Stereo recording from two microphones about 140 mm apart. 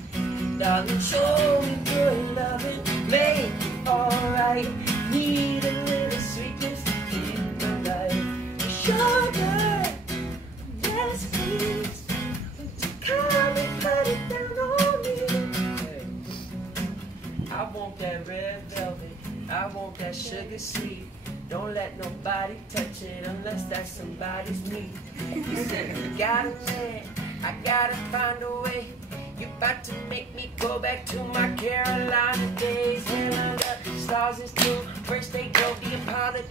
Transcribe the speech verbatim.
Darling, show me good loving, make it alright. Need a little sweetness in my life. Sugar, yes please. Won't you come and put it down on me? Hey. I want that red velvet, I want that sugar sweet. Don't let nobody touch it unless that somebody's me. You said you got a man, I gotta find a way. You about to make me go back to my Carolina days. And under stars is true, first they drove the Impala.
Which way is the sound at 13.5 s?
20° left (ahead or behind).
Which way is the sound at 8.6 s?
15° left (ahead or behind).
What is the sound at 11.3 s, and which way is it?
Music, 20° left (ahead or behind).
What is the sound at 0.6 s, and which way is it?
Music, 15° left (ahead or behind).